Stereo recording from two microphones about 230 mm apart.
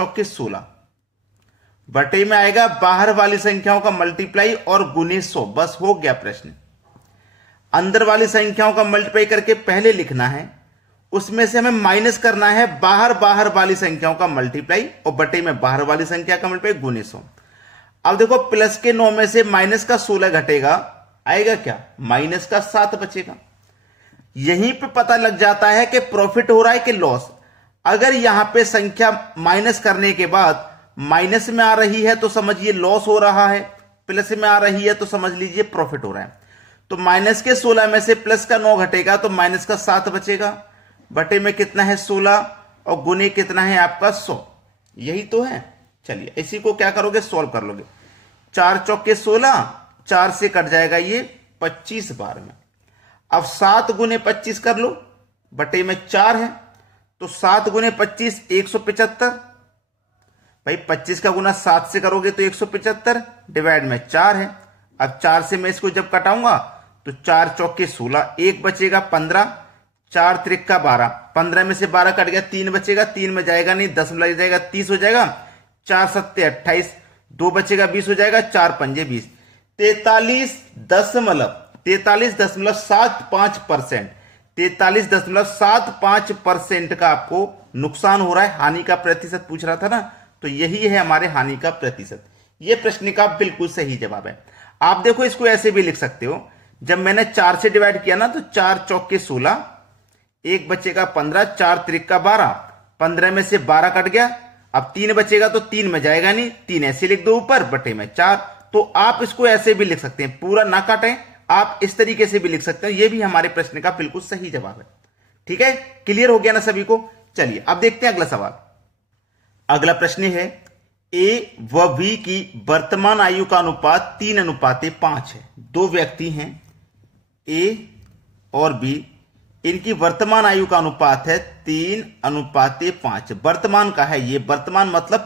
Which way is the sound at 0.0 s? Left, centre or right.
Centre.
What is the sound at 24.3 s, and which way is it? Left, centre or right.
A man's voice, centre.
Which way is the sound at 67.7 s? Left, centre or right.
Centre.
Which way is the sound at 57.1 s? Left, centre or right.
Centre.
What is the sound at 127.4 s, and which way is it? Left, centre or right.
A man's voice, centre.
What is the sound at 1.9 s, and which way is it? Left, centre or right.
Speech, centre.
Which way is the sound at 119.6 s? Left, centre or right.
Centre.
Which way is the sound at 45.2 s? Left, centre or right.
Left.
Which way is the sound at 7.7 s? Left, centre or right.
Centre.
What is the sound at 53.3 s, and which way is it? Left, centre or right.
Speech, centre.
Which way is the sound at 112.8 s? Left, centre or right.
Centre.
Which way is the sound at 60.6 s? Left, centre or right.
Centre.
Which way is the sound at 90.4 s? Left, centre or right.
Centre.